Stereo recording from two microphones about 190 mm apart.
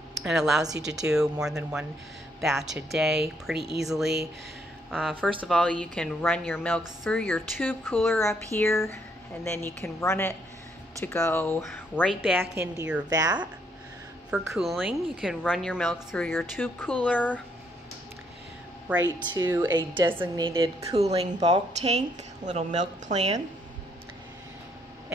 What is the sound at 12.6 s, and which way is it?
Speech, 10° right (ahead or behind).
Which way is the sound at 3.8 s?
Centre (ahead or behind).